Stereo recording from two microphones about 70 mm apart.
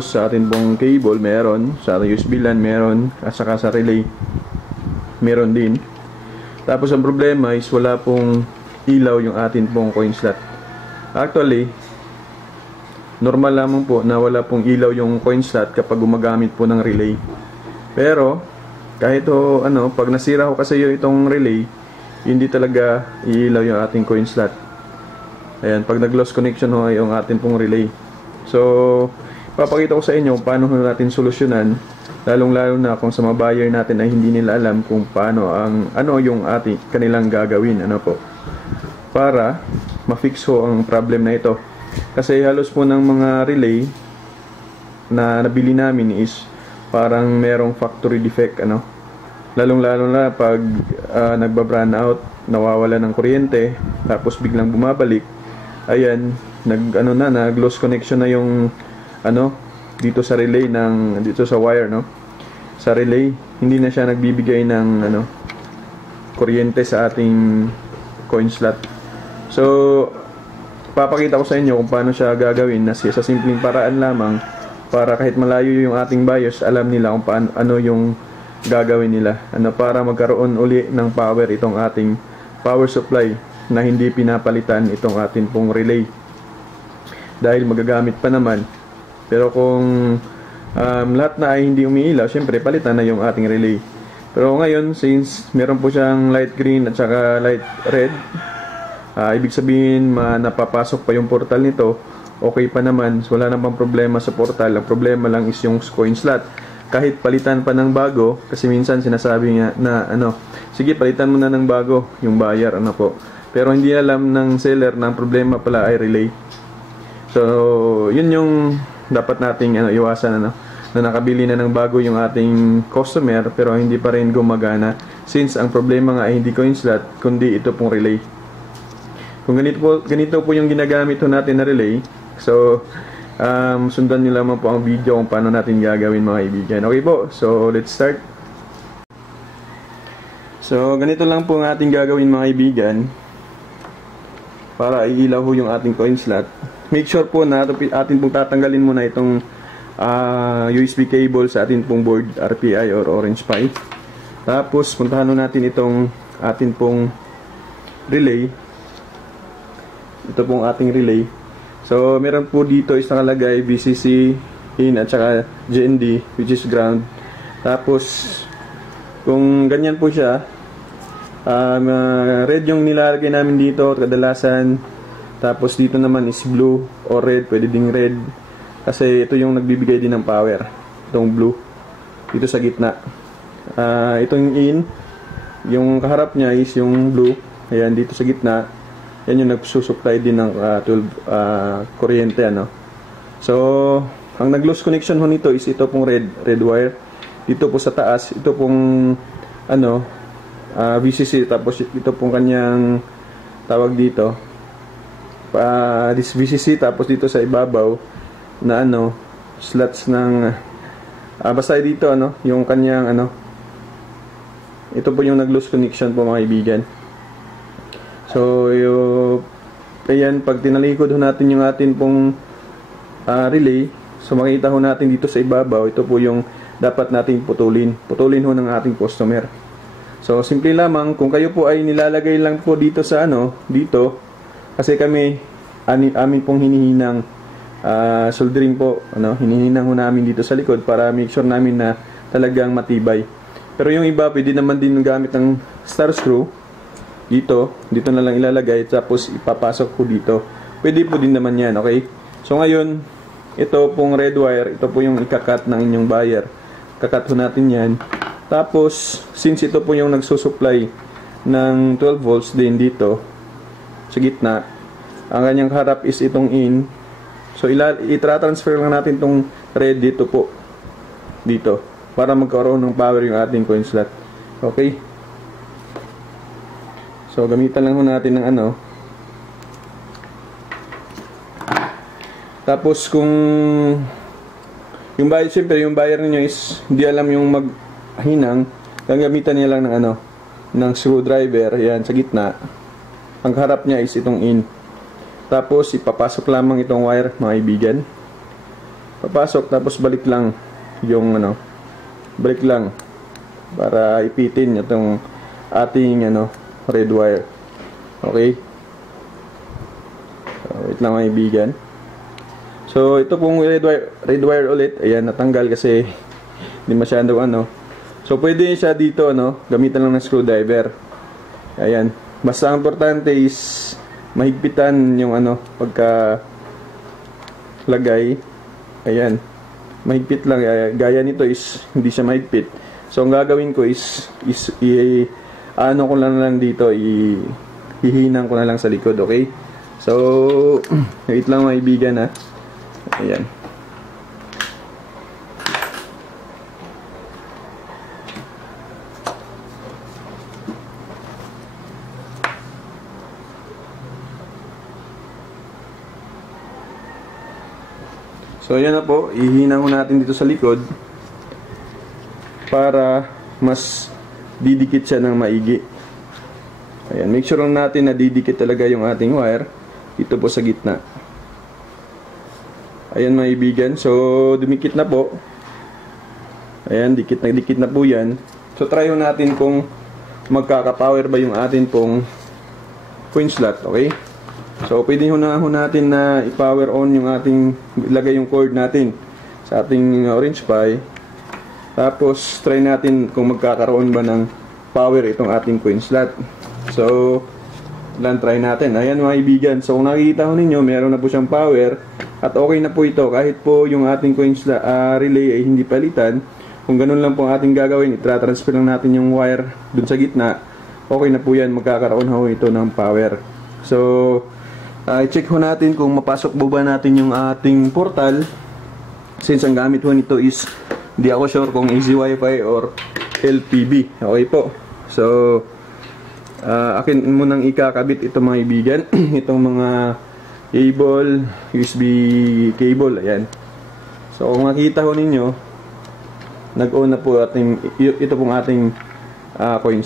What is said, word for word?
Sa ating pong cable meron, sa ating U S B LAN meron, at saka sa relay meron din. Tapos ang problema is wala pong ilaw yung ating pong coin slot. Actually, normal lamang po na wala pong ilaw yung coin slot kapag gumagamit po ng relay. Pero kahit o ano, pag nasira ko kasi itong relay, hindi talaga iilaw yung ating coin slot. Ayan, pag nag-lost connection ho yung ating pong relay. So, papakita ko sa inyo paano natin solusyonan, lalong-lalo na kung sa mga buyer natin ay hindi nila alam kung paano ang ano yung ating kanilang gagawin, ano po, para ma-fix ho ang problem na ito. Kasi halos po ng mga relay na nabili namin is parang merong factory defect, ano, lalong-lalo na pag uh, nagba-brand out, nawawala ng kuryente, tapos biglang bumabalik. Ayan, nag ano na, nag-lost connection na yung ano dito sa relay ng dito sa wire, no, sa relay. Hindi na siya nagbibigay ng ano kuryente sa ating coin slot. So papakita ko sa inyo kung paano siya gagawin na sa simpleng paraan lamang, para kahit malayo yung ating buyers, alam nila kung paano, ano yung gagawin nila, ano, para magkaroon uli ng power itong ating power supply na hindi pinapalitan itong ating pong relay, dahil magagamit pa naman. Pero kung um, lahat na ay hindi umiilaw, syempre palitan na yung ating relay. Pero ngayon, since meron po siyang light green at saka light red, uh, ibig sabihin ma napapasok pa yung portal nito, okay pa naman, wala namang problema sa portal. Ang problema lang is yung coin slot. Kahit palitan pa ng bago, kasi minsan sinasabi nga na ano, sige palitan mo na ng bago yung buyer, ano po. Pero hindi alam ng seller na ang problema pala ay relay. So, yun yung dapat nating ano, iwasan, ano, na nakabili na ng bago yung ating customer pero hindi pa rin gumagana, since ang problema nga ay hindi coin slot kundi ito pong relay. Kung ganito po, ganito po yung ginagamit ho natin na relay, so um, sundan nyo lamang po ang video kung paano natin gagawin, mga kaibigan. Okay po, so let's start. So ganito lang po ang ating gagawin, mga kaibigan, para iilaw ho yung ating coin slot. Make sure po na atin pong tatanggalin muna itong uh, U S B cable sa atin pong board, R P I or Orange Pi. Tapos puntahan natin itong atin pong relay. Ito pong ating relay. So meron po dito is nakalagay V C C in at saka G N D, which is ground. Tapos kung ganyan po siya, um, uh, red yung nilalagay namin dito kadalasan. Tapos dito naman is blue or red, pwede ding red, kasi ito yung nagbibigay din ng power, itong blue dito sa gitna. Uh, itong in, yung kaharap niya is yung blue, ayan dito sa gitna, yan yung nagsusupply din ng uh, twelve uh, kuryente, ano. So ang nag-loose connection ho nito is ito pong red red wire dito po sa taas, ito pong ano uh, V C C, tapos ito pong kanyang tawag dito Uh, this V C C, tapos dito sa ibabaw na ano slots ng uh, basta dito, ano, yung kanyang ano, ito po yung nag-loose connection po, mga kaibigan. So yung, ayan, pag tinalikod ho natin yung atin pong uh, relay. So makikita ho natin dito sa ibabaw, ito po yung dapat nating putulin. Putulin ho ng ating customer. So simple lamang, kung kayo po ay nilalagay lang po dito sa ano, dito, kasi kami, ani, amin pong hinihinang uh, soldering po, ano, hinihinang ho namin dito sa likod para make sure namin na talagang matibay. Pero yung iba, pwede naman din gamit ng star screw. Dito, dito na lang ilalagay, tapos ipapasok po dito. Pwede po din naman yan, okay? So ngayon, ito pong red wire, ito po yung ikakat ng inyong buyer. Kakat po natin yan. Tapos, since ito po yung nagsusupply ng twelve volts din dito, sa gitna, ang kanyang harap is itong in. So, itra-transfer lang natin itong red dito po, dito, para magkaroon ng power yung ating coin slot. Okay? So, gamitan lang ho natin ng ano. Tapos, kung yung buyer, siyempre, yung buyer ninyo is hindi alam yung maghinang, gagamitan niya lang ng ano, ng screwdriver, yan, sa gitna. Ang harap niya is itong in. Tapos, ipapasok lamang itong wire, mga kaibigan. Papasok, tapos balik lang yung ano, balik lang para ipitin itong ating ano, red wire. Okay? So, wait lang mga kaibigan. So, ito pong red wire, red wire ulit. Ayan, natanggal kasi hindi masyado ano. So, pwede siya dito, ano, gamitan lang ng screwdriver. Ayan. Basta ang importante is mahigpitan yung ano, pagka lagay. Ayan. Mahigpit lang. Gaya nito is hindi siya mahigpit. So, ang gagawin ko is, is i, ano ko lang lang dito, i, hihinang ko na lang sa likod, okay? So, wait lang mga kaibigan, ha. Ayan. So, ayan na po. Ihinang natin dito sa likod para mas didikit siya ng maigi. Ayan. Make sure lang natin na didikit talaga yung ating wire dito po sa gitna. Ayan mga ibigan. So, dumikit na po. Ayan. Dikit na dikit na po yan. So, try natin kung magkaka-power ba yung atin pong coin slot. Okay? So, pwede hunahan natin na i-power on yung ating, ilagay yung cord natin sa ating Orange Pi. Tapos, try natin kung magkakaroon ba ng power itong ating coin slot. So, lang try natin. Ayan mga kaibigan. So, kung nakikita ko ninyo, meron na po siyang power. At okay na po ito. Kahit po yung ating coin slot, uh, relay ay hindi palitan. Kung ganun lang po ang ating gagawin, itra-transfer lang natin yung wire dun sa gitna. Okay na po yan. Magkakaroon ho ito ng power. So, Uh, i-check ho natin kung mapasok po ba natin yung ating portal. Since ang gamit ho nito is, hindi ako sure kung Easy Wi-Fi or L P B. Okay po. So, uh, akin munang ikakabit ito mga ibigan. Itong mga cable, U S B cable. Ayan. So, kung makita ho ninyo, nag-on na po ating, ito pong ating uh, coin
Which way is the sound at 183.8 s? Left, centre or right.
Right.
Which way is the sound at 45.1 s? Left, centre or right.
Centre.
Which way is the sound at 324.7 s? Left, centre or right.
Right.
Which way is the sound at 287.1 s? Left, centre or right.
Right.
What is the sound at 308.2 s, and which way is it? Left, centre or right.
Speech, right.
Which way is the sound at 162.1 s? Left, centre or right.
Right.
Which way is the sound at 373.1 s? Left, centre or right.
Right.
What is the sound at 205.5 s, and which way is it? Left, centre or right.
Speech, right.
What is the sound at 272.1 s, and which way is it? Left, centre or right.
A man's voice, right.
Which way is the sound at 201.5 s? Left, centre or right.
Right.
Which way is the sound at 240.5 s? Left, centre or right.
Right.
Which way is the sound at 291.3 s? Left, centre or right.
Right.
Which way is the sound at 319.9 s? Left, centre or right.
Right.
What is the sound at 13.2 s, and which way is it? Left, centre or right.
A man's voice, centre.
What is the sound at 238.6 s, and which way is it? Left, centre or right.
Speech, right.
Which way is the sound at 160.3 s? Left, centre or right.
Right.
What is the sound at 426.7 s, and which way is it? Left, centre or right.
Speech, right.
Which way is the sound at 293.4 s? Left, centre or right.
Right.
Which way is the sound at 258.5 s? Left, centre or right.
Right.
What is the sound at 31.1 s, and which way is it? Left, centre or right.
Speech, centre.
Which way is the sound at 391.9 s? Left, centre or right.
Right.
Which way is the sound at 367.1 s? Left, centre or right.
Right.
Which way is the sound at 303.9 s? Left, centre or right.
Right.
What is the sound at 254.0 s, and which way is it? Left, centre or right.
Speech, right.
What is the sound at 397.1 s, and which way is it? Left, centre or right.
Speech, right.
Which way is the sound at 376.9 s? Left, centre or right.
Right.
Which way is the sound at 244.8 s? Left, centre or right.
Right.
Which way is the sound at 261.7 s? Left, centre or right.
Right.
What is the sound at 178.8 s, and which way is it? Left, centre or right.
Speech, right.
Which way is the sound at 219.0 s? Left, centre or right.
Right.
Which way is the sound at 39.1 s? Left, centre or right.
Centre.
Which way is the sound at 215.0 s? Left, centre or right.
Right.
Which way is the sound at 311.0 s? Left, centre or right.
Right.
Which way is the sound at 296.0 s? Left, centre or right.
Right.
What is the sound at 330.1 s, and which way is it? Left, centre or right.
Speech, right.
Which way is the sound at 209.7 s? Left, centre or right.
Right.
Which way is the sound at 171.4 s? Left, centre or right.
Right.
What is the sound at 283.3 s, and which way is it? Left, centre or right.
Mantra, right.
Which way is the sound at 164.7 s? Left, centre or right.
Right.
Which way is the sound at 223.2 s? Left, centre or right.
Right.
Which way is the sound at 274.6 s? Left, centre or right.
Right.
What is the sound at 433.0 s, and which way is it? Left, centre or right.
Speech, right.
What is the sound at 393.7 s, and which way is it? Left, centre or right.
Speech, right.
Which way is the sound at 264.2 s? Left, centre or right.
Right.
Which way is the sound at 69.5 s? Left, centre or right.
Centre.